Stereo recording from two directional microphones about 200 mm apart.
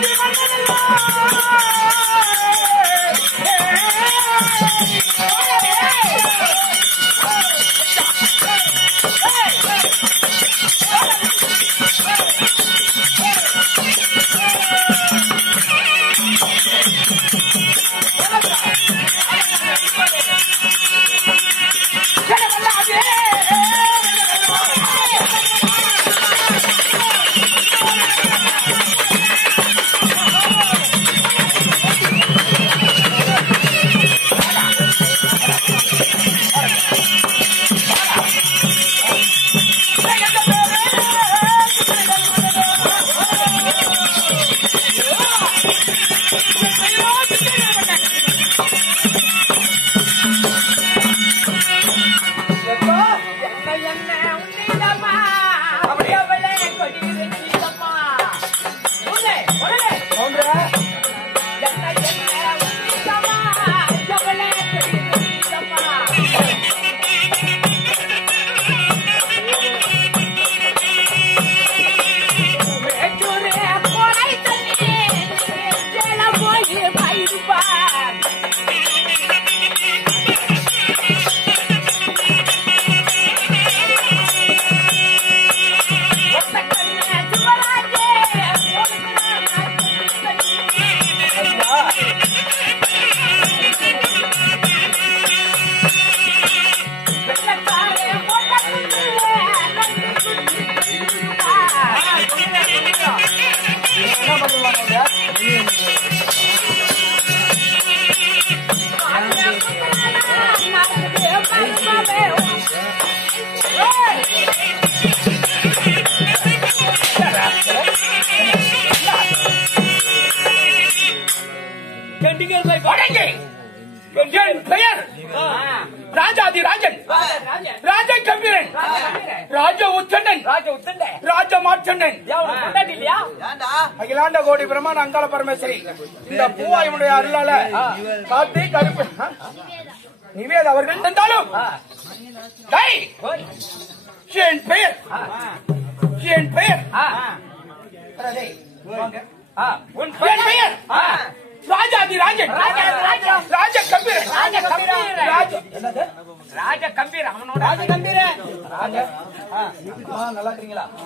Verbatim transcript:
ராஜ கம்பீர அவனோட ராஜ கம்பீர ராஜ நல்லா இருக்கீங்களா?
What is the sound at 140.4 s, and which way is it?
A woman's voice, 10° right (ahead or behind).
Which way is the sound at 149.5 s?
15° right (ahead or behind).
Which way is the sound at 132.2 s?
10° left (ahead or behind).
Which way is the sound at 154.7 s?
15° right (ahead or behind).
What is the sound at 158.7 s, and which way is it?
A woman's voice, centre (ahead or behind).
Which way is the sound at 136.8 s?
5° right (ahead or behind).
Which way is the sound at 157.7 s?
15° right (ahead or behind).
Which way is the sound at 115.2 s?
5° left (ahead or behind).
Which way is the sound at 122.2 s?
35° left (ahead or behind).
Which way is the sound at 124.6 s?
5° right (ahead or behind).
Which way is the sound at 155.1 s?
Centre (ahead or behind).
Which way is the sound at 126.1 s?
10° right (ahead or behind).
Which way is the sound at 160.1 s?
Centre (ahead or behind).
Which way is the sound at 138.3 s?
10° right (ahead or behind).